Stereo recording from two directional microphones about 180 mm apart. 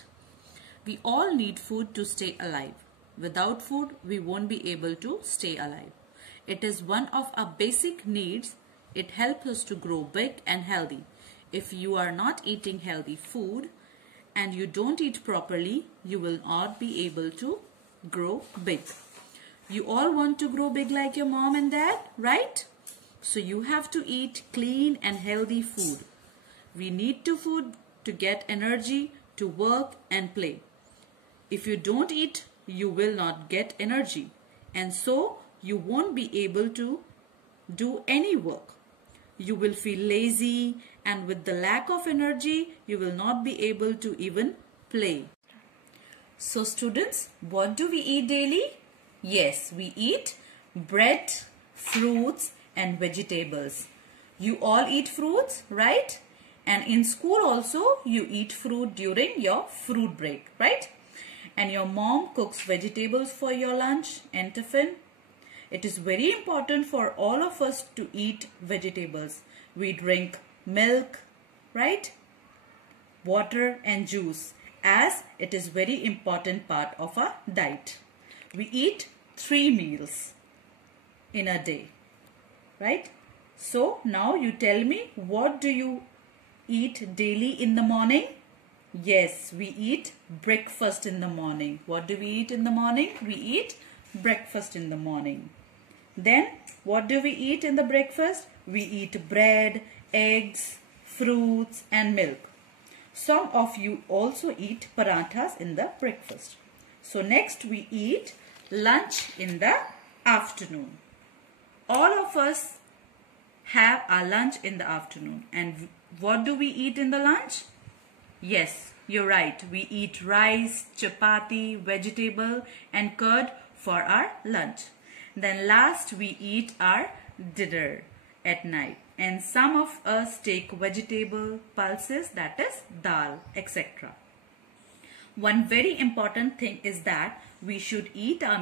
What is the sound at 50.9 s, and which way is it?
A woman's voice, 40° right (ahead or behind).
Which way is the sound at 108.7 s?
55° right (ahead or behind).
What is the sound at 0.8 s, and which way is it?
A woman's voice, 60° right (ahead or behind).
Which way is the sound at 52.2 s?
40° right (ahead or behind).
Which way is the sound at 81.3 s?
35° right (ahead or behind).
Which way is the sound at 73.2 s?
35° right (ahead or behind).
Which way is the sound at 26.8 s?
55° right (ahead or behind).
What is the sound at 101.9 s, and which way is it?
A woman's voice, 40° right (ahead or behind).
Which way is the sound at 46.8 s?
35° right (ahead or behind).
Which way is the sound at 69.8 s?
35° right (ahead or behind).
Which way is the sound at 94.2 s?
40° right (ahead or behind).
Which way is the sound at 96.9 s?
40° right (ahead or behind).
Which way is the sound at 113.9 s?
50° right (ahead or behind).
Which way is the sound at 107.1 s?
40° right (ahead or behind).